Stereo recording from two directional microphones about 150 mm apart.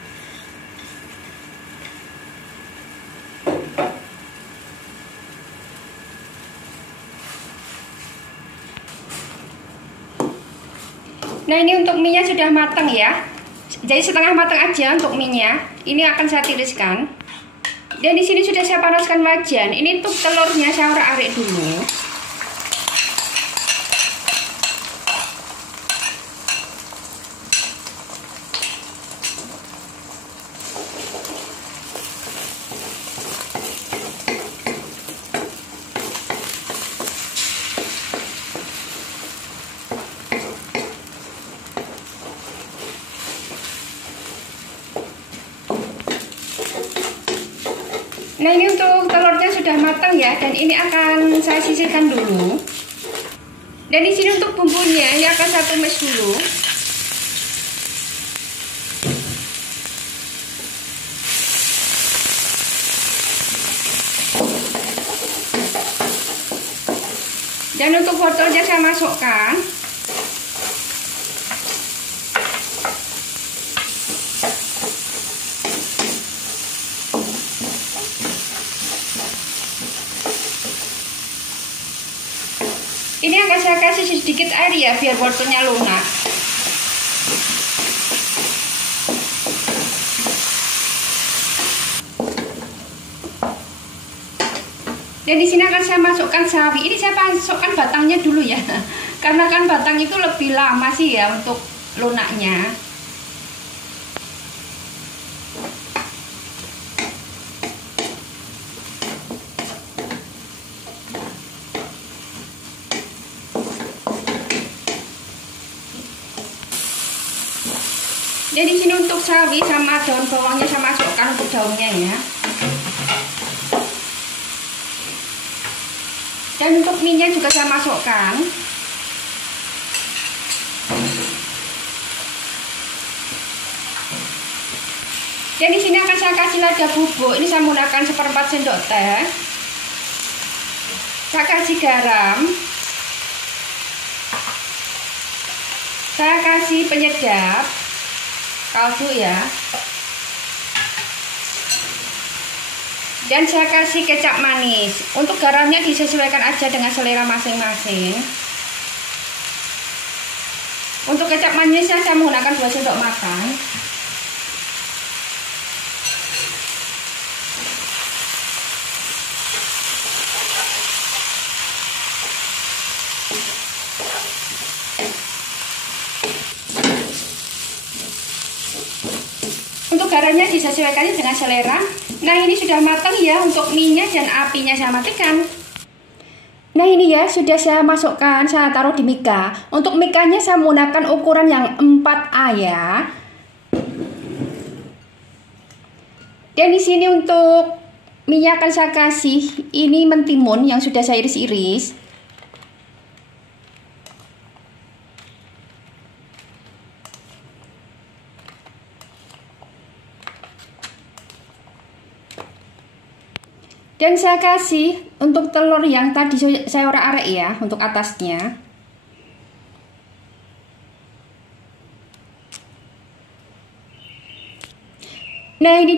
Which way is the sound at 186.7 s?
40° left (ahead or behind).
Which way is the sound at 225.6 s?
40° left (ahead or behind).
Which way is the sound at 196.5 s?
30° left (ahead or behind).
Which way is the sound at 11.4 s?
65° right (ahead or behind).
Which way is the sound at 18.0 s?
60° right (ahead or behind).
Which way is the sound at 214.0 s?
40° left (ahead or behind).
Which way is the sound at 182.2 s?
70° right (ahead or behind).